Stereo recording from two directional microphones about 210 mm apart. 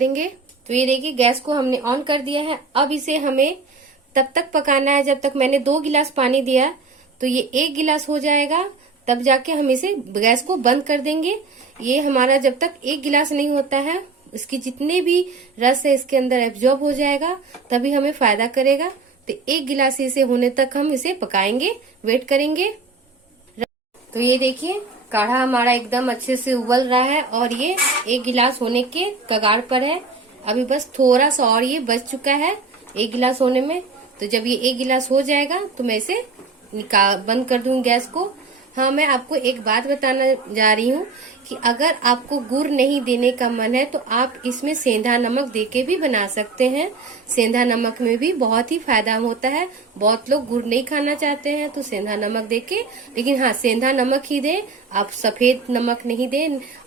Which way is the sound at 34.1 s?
40° right (ahead or behind).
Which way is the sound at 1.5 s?
20° right (ahead or behind).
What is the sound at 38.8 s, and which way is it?
A woman's voice, 40° right (ahead or behind).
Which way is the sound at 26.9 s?
30° right (ahead or behind).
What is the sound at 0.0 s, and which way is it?
A woman's voice, 35° right (ahead or behind).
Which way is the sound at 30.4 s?
30° right (ahead or behind).